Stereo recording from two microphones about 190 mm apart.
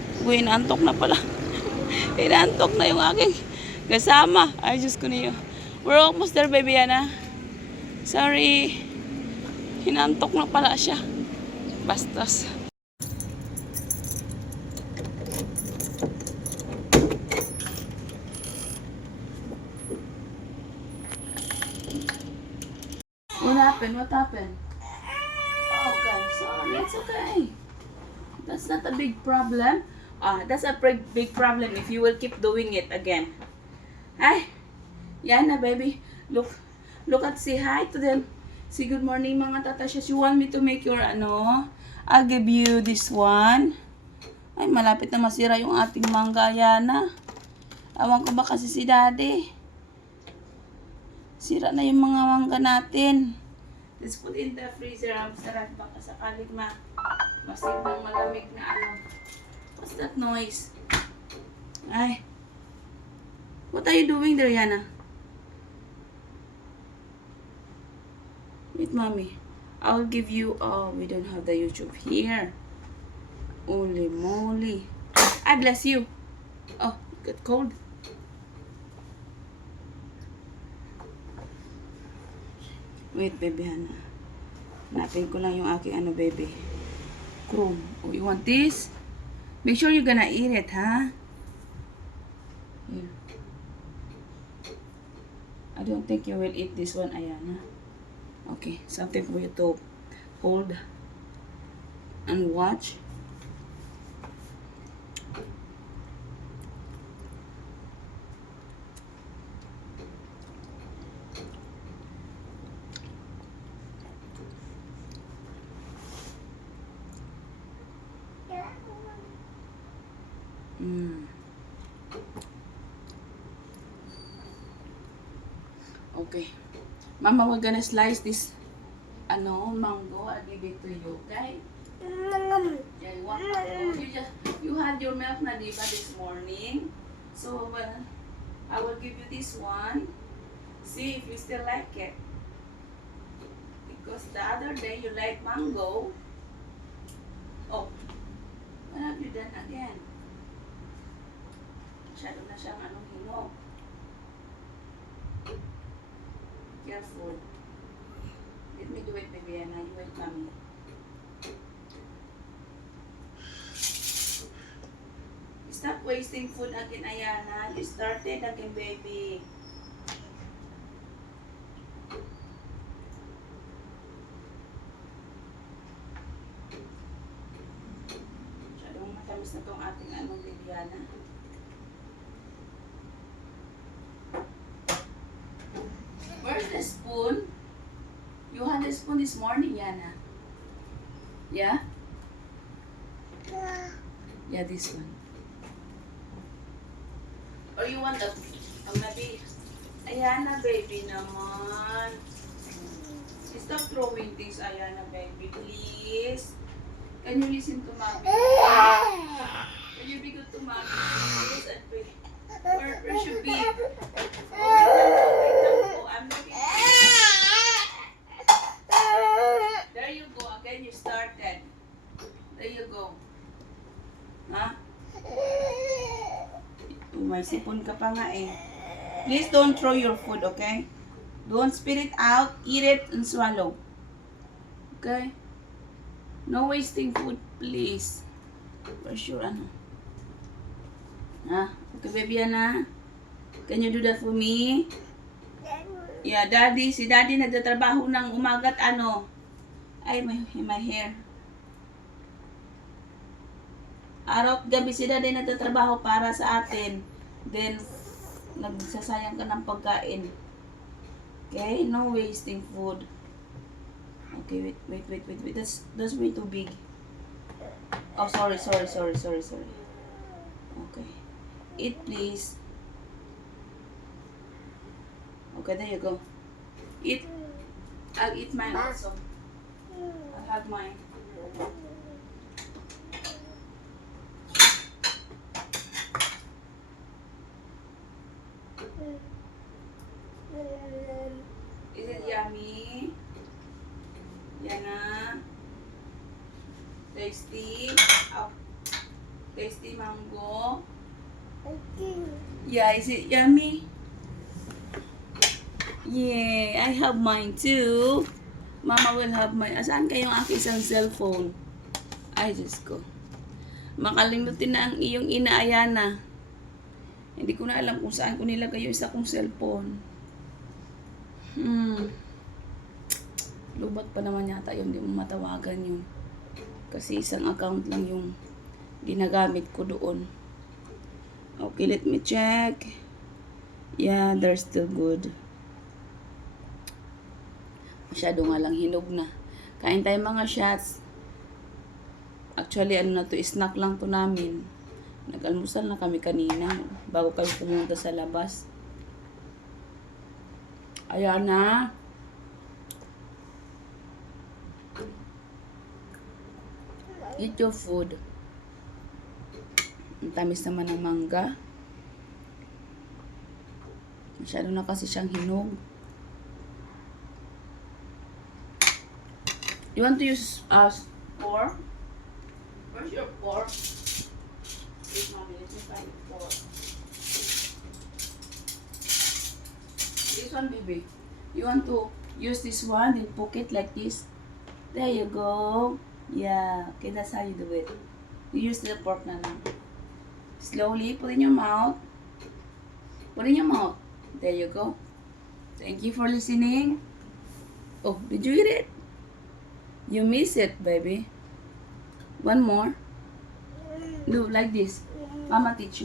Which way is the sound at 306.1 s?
35° right (ahead or behind).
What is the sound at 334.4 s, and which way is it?
A woman's voice, 40° right (ahead or behind).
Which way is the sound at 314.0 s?
30° right (ahead or behind).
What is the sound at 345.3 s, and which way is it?
A woman's voice, 40° right (ahead or behind).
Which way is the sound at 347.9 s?
45° right (ahead or behind).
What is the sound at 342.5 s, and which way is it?
A woman's voice, 40° right (ahead or behind).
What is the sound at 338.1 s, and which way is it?
A woman's voice, 40° right (ahead or behind).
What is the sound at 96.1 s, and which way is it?
Speech, 35° right (ahead or behind).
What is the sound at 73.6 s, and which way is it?
Speech, 50° right (ahead or behind).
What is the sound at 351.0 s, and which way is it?
A woman's voice, 45° right (ahead or behind).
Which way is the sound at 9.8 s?
5° right (ahead or behind).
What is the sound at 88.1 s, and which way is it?
Speech, 50° right (ahead or behind).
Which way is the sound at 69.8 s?
35° right (ahead or behind).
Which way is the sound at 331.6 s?
40° right (ahead or behind).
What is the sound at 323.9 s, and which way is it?
Speech, 45° right (ahead or behind).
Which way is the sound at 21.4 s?
55° right (ahead or behind).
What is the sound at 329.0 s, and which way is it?
Speech, 40° right (ahead or behind).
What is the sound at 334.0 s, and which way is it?
Speech, 40° right (ahead or behind).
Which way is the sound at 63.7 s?
50° right (ahead or behind).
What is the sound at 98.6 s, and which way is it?
Speech, 55° right (ahead or behind).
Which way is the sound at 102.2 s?
50° right (ahead or behind).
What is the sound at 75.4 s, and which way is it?
Speech, 50° right (ahead or behind).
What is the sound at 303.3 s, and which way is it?
A woman's voice, 60° right (ahead or behind).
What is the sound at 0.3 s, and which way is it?
Speech, centre (ahead or behind).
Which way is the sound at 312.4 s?
30° right (ahead or behind).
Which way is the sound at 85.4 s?
45° right (ahead or behind).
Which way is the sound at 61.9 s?
60° right (ahead or behind).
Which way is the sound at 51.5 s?
35° right (ahead or behind).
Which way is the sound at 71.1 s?
50° right (ahead or behind).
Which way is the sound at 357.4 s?
50° right (ahead or behind).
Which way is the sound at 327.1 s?
40° right (ahead or behind).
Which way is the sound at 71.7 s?
50° right (ahead or behind).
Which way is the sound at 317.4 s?
40° right (ahead or behind).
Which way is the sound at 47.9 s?
30° right (ahead or behind).